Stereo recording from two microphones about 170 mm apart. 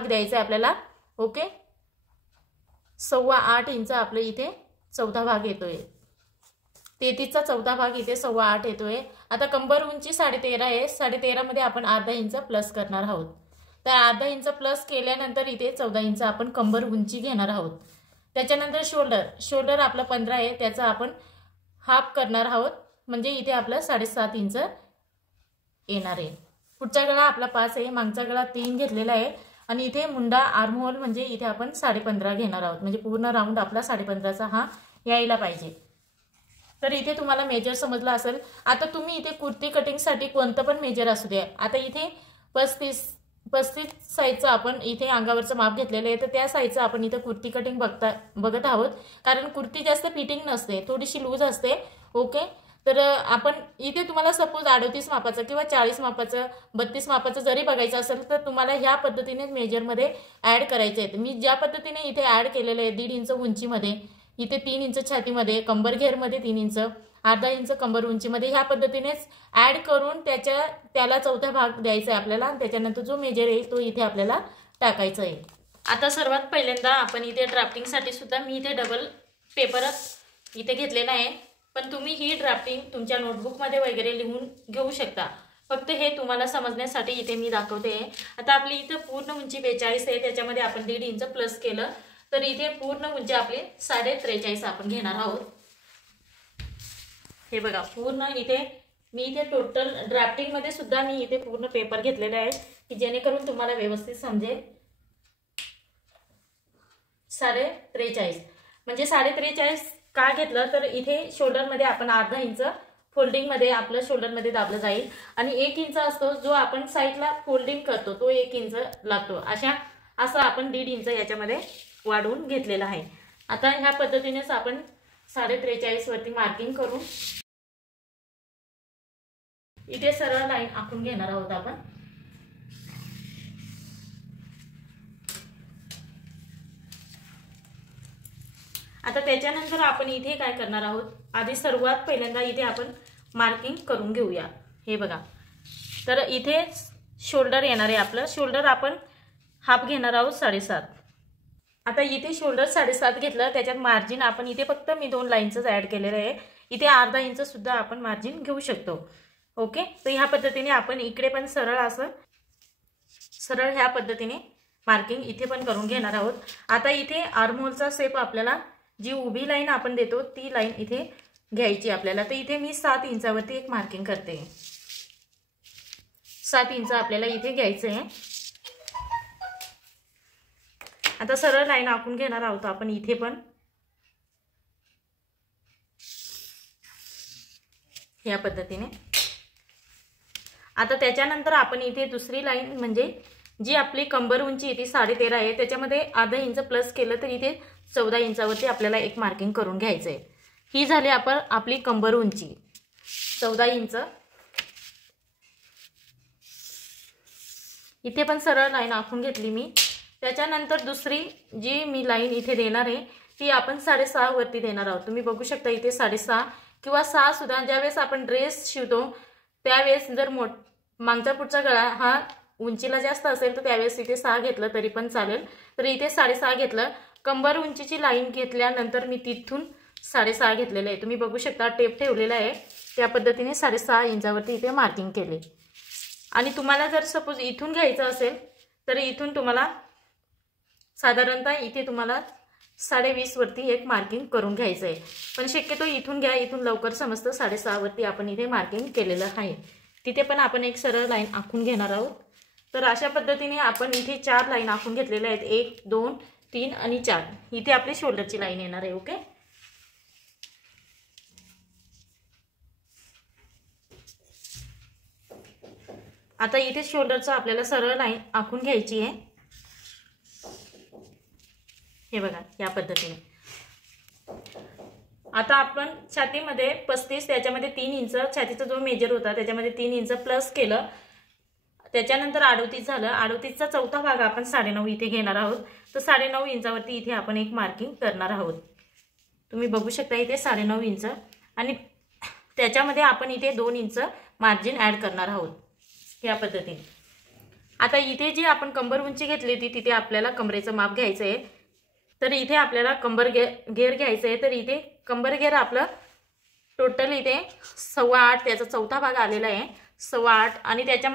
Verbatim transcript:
द्यायचा आहे आपल्याला। ओके, सव्वा आठ इंच आपलं इथे चौथा भाग येतोय, तेहतीसचा चौथा भाग इथे सव्वा आठ येतोय। आता कंबर उंची साडे तेरा आहे, साडे तेरा मध्ये आपण अर्धा इंच प्लस करणार आहोत, तर अर्धा इंच प्लस केल्यानंतर इथे चौदा इंच आपण कंबर उंची घेणार आहोत। त्याच्यानंतर शोल्डर, शोल्डर आपला पंधरा आहे, त्याचा आपण हाफ करणार आहोत, म्हणजे इथे आपला साडेसात इंच येणार आहे। पुढचा गळा आपला पाच आहे, मागचा गळा तीन घेतलेला आहे आणि इथे मुंडा आर्महोल म्हणजे इथे आपण साडे पंधरा घेणार आहोत, म्हणजे पूर्ण राऊंड आपला साडे पंधराचा हा यायला पाहिजे। तर इथे तुम्हाला मेजर समजला असेल। आता तुम्ही इथे कुर्ती कटिंगसाठी कोणतं पण मेजर असू द्या, आता इथे पस्तीस पस्तीस साईजचं आपण इथे अंगावरचं माप घेतलेलं आहे, तर त्या साईजचं आपण इथे कुर्ती कटिंग बघता बघत आहोत, कारण कुर्ती जास्त फिटिंग नसते, थोडीशी लूज असते। ओके, तर आपण इथे तुम्हाला सपोज अडतीस मापाचं किंवा चाळीस मापाचं बत्तीस मापाचं जरी बघायचं असेल तर तुम्हाला ह्या पद्धतीने मेजरमध्ये ॲड करायचे आहेत। मी ज्या पद्धतीने इथे ॲड केलेलं आहे, दीड इंच उंचीमध्ये इथे तीन इंच छातीमध्ये, कंबर घेरमध्ये तीन इंच, अर्धा इंच कंबर उंचीमध्ये, ह्या पद्धतीनेच ॲड करून त्याच्या त्याला चौथा भाग द्यायचा आहे आपल्याला आणि त्याच्यानंतर जो मेजर आहे तो इथे आपल्याला टाकायचा आहे। आता सर्वात पहिल्यांदा आपण इथे ड्राफ्टिंगसाठी सुद्धा मी इथे डबल पेपर इथे घेतलेला आहे, पण तुम्ही ही ड्राफ्टिंग तुमच्या नोटबुकमध्ये वगैरे लिहून घेऊ शकता, फक्त हे तुम्हाला समजण्यासाठी इथे मी दाखवते। आता आपली इथे पूर्ण उंची बेचाळीस आहे, त्याच्यामध्ये आपण दीड इंच प्लस केलं तर इथे पूर्ण उंची आपली साडे त्रेचाळीस आपण घेणार आहोत। हे बघा, पूर्ण इथे मी इथे टोटल ड्राफ्टिंग मध्ये सुद्धा मी इथे पूर्ण पेपर घेतलेला आहे की जेणेकरून तुम्हाला व्यवस्थित समजेल। साडे त्रेचाळीस म्हणजे साडे त्रेचाळीस का घेतलं तर इथे शोल्डर मध्ये आपण अर्धा इंच फोल्डिंग मध्ये आपलं शोल्डर मध्ये दाबलं जाईल आणि एक इंच असतो जो आपण साईडला फोल्डिंग करतो तो एक इंच लागतो, अशा असं आपण दीड इंच याच्यामध्ये वाढवून घेतलेला आहे। आता ह्या पद्धतीनेच आपण साडे त्रेचाळीस वरती मार्किंग करून इथे सरळ लाईन आखून घेणार आहोत आपण। आता त्याच्यानंतर आपण इथे काय करणार आहोत, आधी सर्वात पहिल्यांदा इथे आपण मार्किंग करून घेऊया। हे बघा, तर इथे शोल्डर येणार आहे आपलं, शोल्डर आपण हाफ घेणार आहोत साडेसात। आता इथे शोल्डर साडेसात घेतलं, त्याच्यात मार्जिन आपण इथे फक्त मी दोन लाईनचंच ॲड केलेलं आहे, इथे अर्धा इंच सुद्धा आपण मार्जिन घेऊ शकतो। ओके, तर ह्या पद्धतीने आपण इकडे पण सरळ असं सरळ ह्या पद्धतीने मार्किंग इथे पण करून घेणार आहोत। आता इथे आर्महोलचा शेप आपल्याला जी उभी लाईन आपण देतो ती लाईन इथे घ्यायची आपल्याला। तर इथे मी सात इंचावरती एक मार्किंग करते। सात इंच आपल्याला इथे घ्यायचं आहे। आता सरळ लाईन आखून घेणार आहोत आपण इथे पण या पद्धतीने। आता त्याच्यानंतर आपण इथे दुसरी लाईन म्हणजे जी आपली कंबर उंची आहे ती साडे तेरा आहे, त्याच्यामध्ये अर्धा इंच प्लस केलं तर इथे चौदा इंचावरती आपल्याला एक मार्किंग करून घ्यायचं आहे। ही झाली आपण आपली कंबर उंची चौदा इंच। इथे पण सरळ लाईन आखून घेतली मी। त्याच्यानंतर दुसरी जी मी लाईन इथे देणार आहे ती आपण साडेसहा वरती देणार आहोत। तुम्ही बघू शकता इथे साडेसहा किंवा सहा सुद्धा ज्यावेळेस आपण ड्रेस शिवतो त्यावेळेस जर मोठ मागचा पुढचा गळा हा उंचीला जास्त असेल तर त्यावेळेस इथे सहा घेतलं तरी पण चालेल। तर इथे साडेसहा घेतलं। कंबर उंचीची लाईन घेतल्यानंतर मी तिथून साडेसहा घेतलेलं आहे। तुम्ही बघू शकता टेप ठेवलेला आहे त्या पद्धतीने साडेसहा इंचावरती इथे मार्किंग केले। आणि तुम्हाला जर सपोज इथून घ्यायचं असेल तर इथून तुम्हाला साधारणतः इथे तुम्हाला साडेवीस वरती एक मार्किंग करून घ्यायचं आहे, पण शक्यतो इथून घ्या, इथून लवकर समजतं। साडेसहा वरती आपण इथे मार्किंग केलेलं आहे। तिथे पण आपण एक सरळ लाईन आखून घेणार आहोत। तर अशा पद्धतीने आपण इथे चार लाईन आखून घेतलेल्या आहेत, एक दोन तीन आणि चार। इथे आपली शोल्डरची लाईन येणार आहे। ओके, आता इथे शोल्डरचा आपल्याला सरळ लाईन आखून घ्यायची आहे। हे बघा या पद्धतीने। आता आपण छातीमध्ये पस्तीस त्याच्यामध्ये तीन इंच छातीचा जो मेजर होता त्याच्यामध्ये तीन इंच प्लस केलं, त्याच्यानंतर अडतीस झालं। अडतीसचा चौथा भाग आपण साडेनऊ इथे घेणार आहोत। तर साडेनऊ इंचावरती इथे आपण एक मार्किंग करणार आहोत। तुम्ही बघू शकता इथे साडेनऊ इंच आणि त्याच्यामध्ये आपण इथे दोन इंच मार्जिन ॲड करणार आहोत या पद्धतीने। आता इथे जी आपण कंबर उंची घेतली होती तिथे आपल्याला कमरेचं माप घ्यायचं आहे। तर इथे आपल्याला कंबर गे घेर घ्यायचं आहे। तर इथे कंबर घेर आपलं टोटल इथे सव्वा आठ त्याचा चौथा भाग आलेला आहे, सव्वा आठ आणि त्याच्या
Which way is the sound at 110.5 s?
20° left (ahead or behind).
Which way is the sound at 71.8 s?
25° right (ahead or behind).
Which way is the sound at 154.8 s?
Centre (ahead or behind).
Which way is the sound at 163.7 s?
15° right (ahead or behind).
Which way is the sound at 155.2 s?
20° right (ahead or behind).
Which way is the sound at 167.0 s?
10° right (ahead or behind).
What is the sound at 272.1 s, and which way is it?
Speech, 5° right (ahead or behind).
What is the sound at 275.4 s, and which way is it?
A woman's voice, 15° right (ahead or behind).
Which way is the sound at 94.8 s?
10° left (ahead or behind).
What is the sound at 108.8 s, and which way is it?
A woman's voice, 35° right (ahead or behind).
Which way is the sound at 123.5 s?
25° right (ahead or behind).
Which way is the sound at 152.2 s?
20° right (ahead or behind).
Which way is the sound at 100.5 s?
30° right (ahead or behind).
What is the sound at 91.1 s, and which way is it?
A woman's voice, centre (ahead or behind).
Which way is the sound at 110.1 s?
5° left (ahead or behind).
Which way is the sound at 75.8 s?
Centre (ahead or behind).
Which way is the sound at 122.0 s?
5° left (ahead or behind).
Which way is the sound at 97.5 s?
15° right (ahead or behind).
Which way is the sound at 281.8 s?
20° right (ahead or behind).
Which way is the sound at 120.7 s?
30° right (ahead or behind).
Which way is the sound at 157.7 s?
5° right (ahead or behind).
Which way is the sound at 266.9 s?
20° right (ahead or behind).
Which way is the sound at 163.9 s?
Centre (ahead or behind).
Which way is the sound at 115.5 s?
25° right (ahead or behind).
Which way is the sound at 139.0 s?
15° left (ahead or behind).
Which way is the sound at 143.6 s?
10° left (ahead or behind).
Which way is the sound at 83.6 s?
10° left (ahead or behind).